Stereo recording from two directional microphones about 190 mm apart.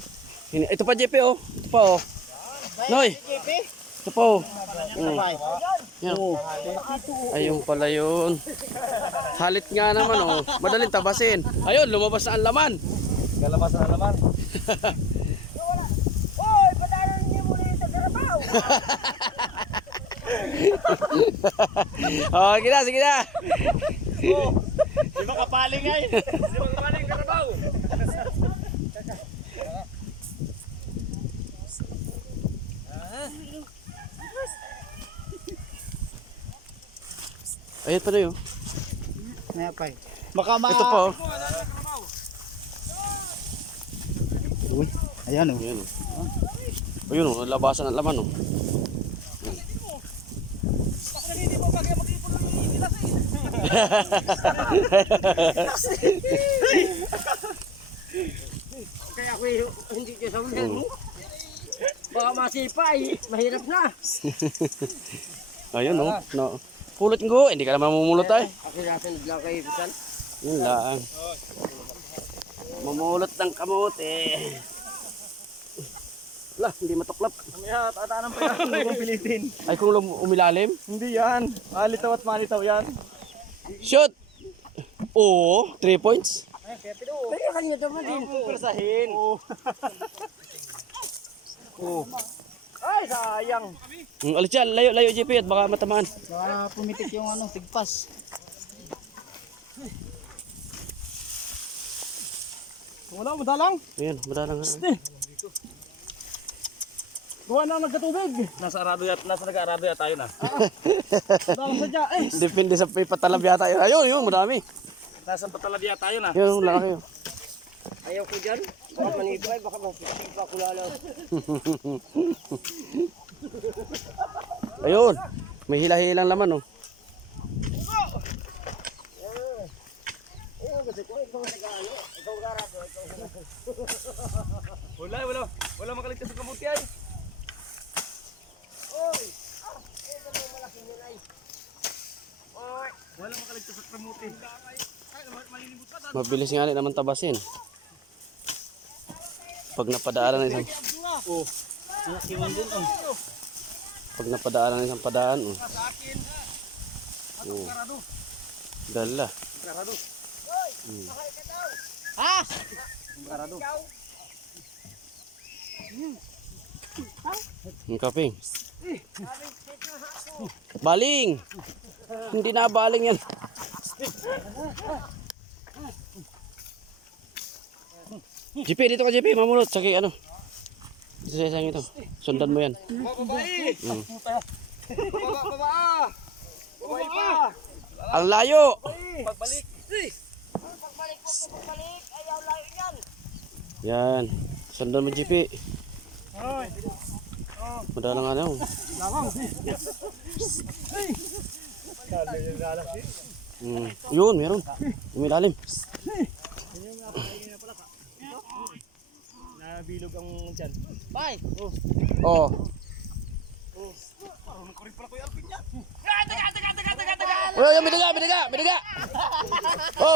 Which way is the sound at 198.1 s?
15° right (ahead or behind).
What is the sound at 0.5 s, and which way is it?
Speech, 15° right (ahead or behind).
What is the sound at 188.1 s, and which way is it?
Speech, 15° right (ahead or behind).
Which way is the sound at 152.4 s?
35° left (ahead or behind).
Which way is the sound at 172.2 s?
20° right (ahead or behind).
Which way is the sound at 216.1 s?
45° right (ahead or behind).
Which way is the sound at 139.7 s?
10° left (ahead or behind).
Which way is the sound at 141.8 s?
55° left (ahead or behind).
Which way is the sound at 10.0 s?
35° left (ahead or behind).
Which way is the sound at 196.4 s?
Centre (ahead or behind).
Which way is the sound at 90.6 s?
20° right (ahead or behind).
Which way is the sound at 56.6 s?
40° left (ahead or behind).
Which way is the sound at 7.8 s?
Centre (ahead or behind).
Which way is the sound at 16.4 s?
35° left (ahead or behind).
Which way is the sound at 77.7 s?
20° right (ahead or behind).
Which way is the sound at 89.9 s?
Centre (ahead or behind).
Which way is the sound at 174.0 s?
20° left (ahead or behind).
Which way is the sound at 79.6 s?
25° right (ahead or behind).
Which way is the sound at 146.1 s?
20° right (ahead or behind).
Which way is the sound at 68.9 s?
55° left (ahead or behind).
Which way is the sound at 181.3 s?
30° right (ahead or behind).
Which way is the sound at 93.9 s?
35° right (ahead or behind).